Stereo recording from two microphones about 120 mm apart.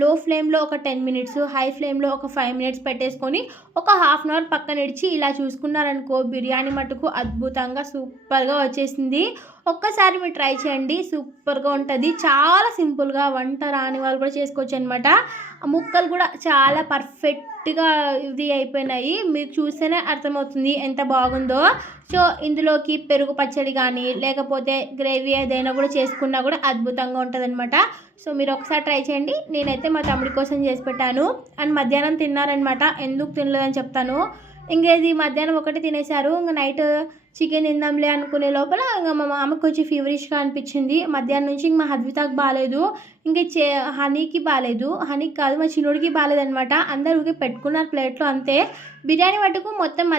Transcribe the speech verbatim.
లో ఫ్లేమ్లో ఒక టెన్ మినిట్స్, హై ఫ్లేమ్లో ఒక ఫైవ్ మినిట్స్ పెట్టేసుకొని ఒక హాఫ్ అన్ అవర్ పక్కన ఇడిచి ఇలా చూసుకున్నారనుకో బిర్యానీ మటుకు అద్భుతంగా సూపర్గా వచ్చేసింది. ఒక్కసారి మీరు ట్రై చేయండి, సూపర్గా ఉంటుంది. చాలా సింపుల్గా వంట రాని వాళ్ళు కూడా చేసుకోవచ్చు అనమాట. ముక్కలు కూడా చాలా పర్ఫెక్ట్గా ఇది అయిపోయినాయి. మీరు చూస్తేనే అర్థమవుతుంది ఎంత బాగుందో. సో ఇందులోకి పెరుగు పచ్చడి కానీ లేకపోతే గ్రేవీ ఏదైనా కూడా చేసుకున్నా కూడా అద్భుతంగా ఉంటుంది అనమాట. సో మీరు ఒకసారి ట్రై చేయండి. నేనైతే మా తమ్ముడి కోసం చేసి పెట్టాను. అండ్ మధ్యాహ్నం తిన్నారనమాట. ఎందుకు తినలేదని చెప్తాను. ఇంకా ఇది మధ్యాహ్నం ఒకటి తినేశారు. ఇంకా నైట్ చికెన్ తిందాంలే అనుకునే లోపల ఇంకా మా మామకు కొంచెం ఫీవరిష్గా అనిపించింది. మధ్యాహ్నం నుంచి ఇంక మా హద్వితాకు బాగాలేదు, ఇంకా చే హనీకి బాగాలేదు. హనీకి కాదు మా చిన్నోడికి బాగాలేదనమాట. అందరూ పెట్టుకున్నారు ప్లేట్లో అంతే. బిర్యానీ మటుకు మొత్తం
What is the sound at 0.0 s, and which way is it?
A woman's voice, 20° right (ahead or behind).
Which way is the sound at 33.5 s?
25° right (ahead or behind).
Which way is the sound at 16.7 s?
20° right (ahead or behind).